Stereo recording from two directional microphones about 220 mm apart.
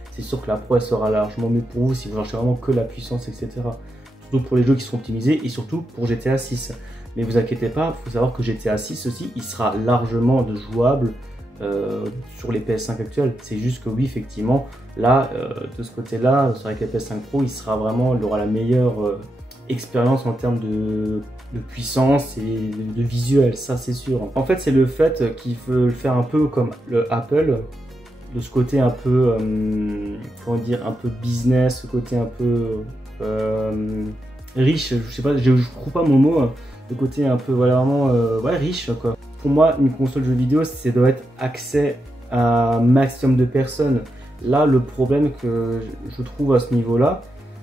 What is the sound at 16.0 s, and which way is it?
Speech, centre (ahead or behind).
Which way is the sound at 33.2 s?
Centre (ahead or behind).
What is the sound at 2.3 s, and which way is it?
Speech, 5° right (ahead or behind).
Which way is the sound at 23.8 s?
Centre (ahead or behind).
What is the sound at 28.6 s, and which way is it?
Speech, centre (ahead or behind).